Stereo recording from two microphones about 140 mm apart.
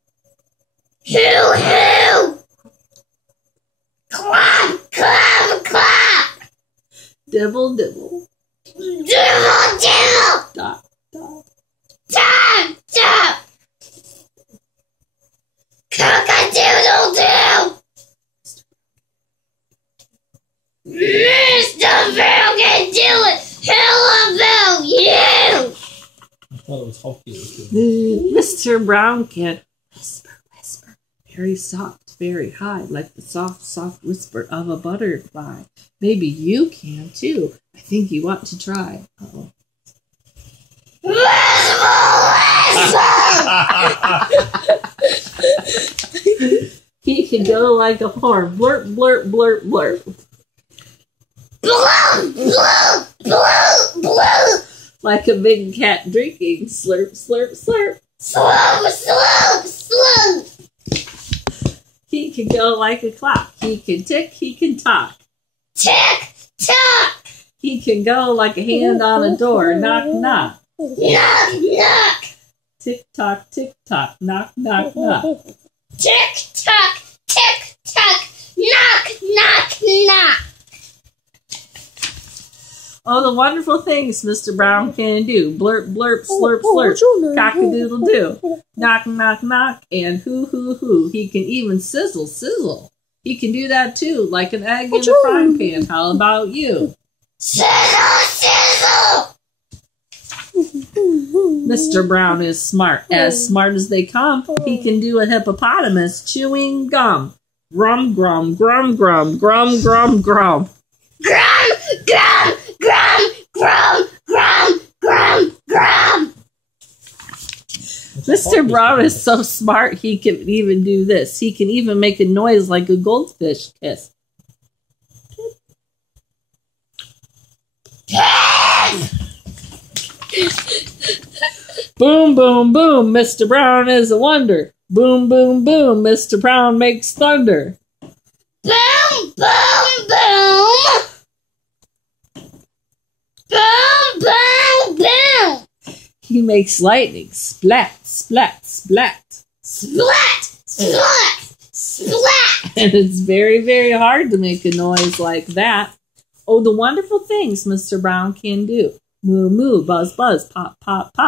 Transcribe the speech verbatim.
Hoo hoo! Clap, clap, clap! Dibble, dibble. Dibble, dibble! Dot, dot. Tap, tap! Cock-a-doodle-doo! Mister Bell can do it! Hello, Bell, you! I thought it was Hulky was doing it. Mister Brown can whisper, whisper, very soft, very high, like the soft, soft whisper of a butterfly. Maybe you can, too. I think you want to try. Uh-oh. He can go like a horn. Blurt, blurt, blurt, blurt. Blue, blue, blue, blue. Like a big cat drinking. Slurp, slurp, slurp. Slurp, slurp, slurp. He can go like a clock. He can tick, he can talk. Tick, tock. He can go like a hand on a door. Knock, knock. Knock, knock. Tick tock, tick tock, knock, knock, knock. Tick tock, tick tock, knock, knock, knock. Oh, the wonderful things Mister Brown can do. Blurp, blurp, slurp, slurp, cock-a-doodle-doo. Knock, knock, knock, and hoo, hoo, hoo. He can even sizzle, sizzle. He can do that too, like an egg in a frying pan. How about you? Sizzle, sizzle. Mister Brown is smart, as smart as they come. He can do a hippopotamus chewing gum. Grum, grum, grum, grum, grum, grum, grum. Grum, grum, grum, grum, grum, grum, grum. Mister Brown is so smart, he can even do this. He can even make a noise like a goldfish kiss. Boom, boom, boom, Mister Brown is a wonder. Boom, boom, boom, Mister Brown makes thunder. Boom, boom, boom. Boom, boom, boom. He makes lightning. Splat, splat, splat. Splat, splat, splat. And it's very, very hard to make a noise like that. Oh, the wonderful things Mister Brown can do. Moo, moo, buzz, buzz, pop, pop, pop.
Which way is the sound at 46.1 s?
20° left (ahead or behind).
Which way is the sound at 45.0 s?
15° left (ahead or behind).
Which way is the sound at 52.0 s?
35° right (ahead or behind).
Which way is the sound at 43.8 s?
10° left (ahead or behind).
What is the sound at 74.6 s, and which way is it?
Speech, 40° left (ahead or behind).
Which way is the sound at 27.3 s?
Centre (ahead or behind).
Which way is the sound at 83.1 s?
20° left (ahead or behind).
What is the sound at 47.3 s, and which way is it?
Speech, 30° right (ahead or behind).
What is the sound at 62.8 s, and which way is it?
Speech, 5° left (ahead or behind).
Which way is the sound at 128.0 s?
5° right (ahead or behind).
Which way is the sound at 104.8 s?
15° left (ahead or behind).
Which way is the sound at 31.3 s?
Centre (ahead or behind).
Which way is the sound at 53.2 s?
15° right (ahead or behind).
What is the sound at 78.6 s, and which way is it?
Speech, 5° left (ahead or behind).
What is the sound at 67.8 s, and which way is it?
Speech, 15° left (ahead or behind).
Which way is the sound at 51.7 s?
10° right (ahead or behind).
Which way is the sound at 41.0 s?
5° left (ahead or behind).